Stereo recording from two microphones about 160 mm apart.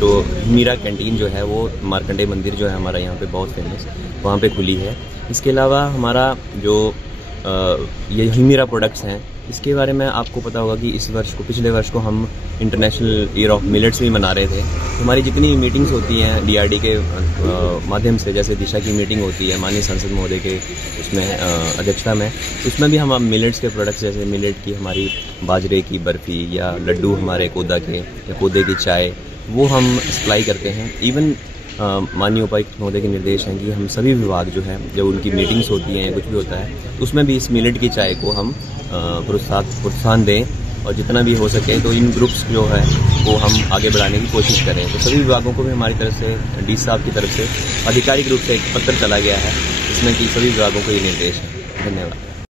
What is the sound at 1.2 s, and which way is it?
Speech, 15° left (ahead or behind).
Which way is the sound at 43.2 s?
5° left (ahead or behind).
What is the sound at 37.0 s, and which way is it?
Speech, 10° left (ahead or behind).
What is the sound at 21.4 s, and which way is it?
Speech, 15° left (ahead or behind).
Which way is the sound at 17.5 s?
15° left (ahead or behind).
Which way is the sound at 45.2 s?
15° left (ahead or behind).